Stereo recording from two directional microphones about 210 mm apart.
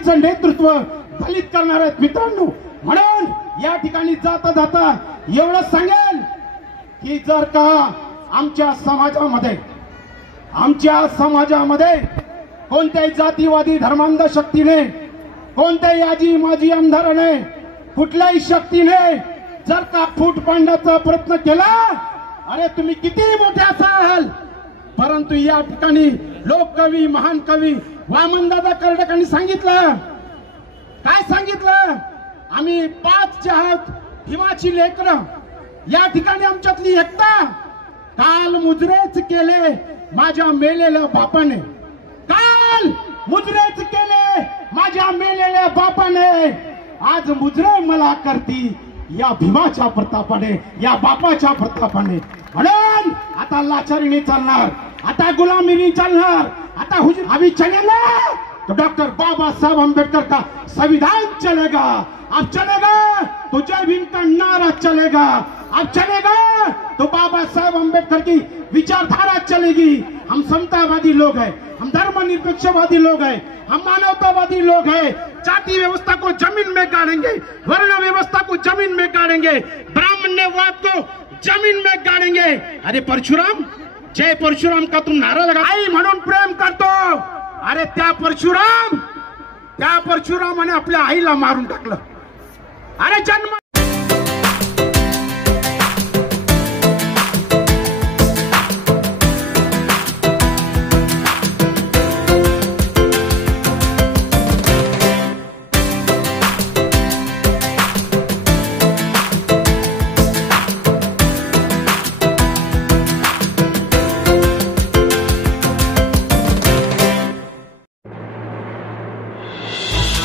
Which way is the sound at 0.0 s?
40° left (ahead or behind).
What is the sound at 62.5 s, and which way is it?
A man's voice, 15° left (ahead or behind).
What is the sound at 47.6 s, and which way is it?
Speech, 40° left (ahead or behind).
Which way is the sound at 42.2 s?
45° left (ahead or behind).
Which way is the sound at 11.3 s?
40° left (ahead or behind).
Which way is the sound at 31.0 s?
50° left (ahead or behind).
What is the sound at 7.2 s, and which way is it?
A man's voice, 40° left (ahead or behind).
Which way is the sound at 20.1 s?
40° left (ahead or behind).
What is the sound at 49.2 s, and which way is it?
Speech, 40° left (ahead or behind).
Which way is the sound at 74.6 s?
25° left (ahead or behind).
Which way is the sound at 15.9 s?
20° left (ahead or behind).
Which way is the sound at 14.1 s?
20° left (ahead or behind).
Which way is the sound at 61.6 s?
35° left (ahead or behind).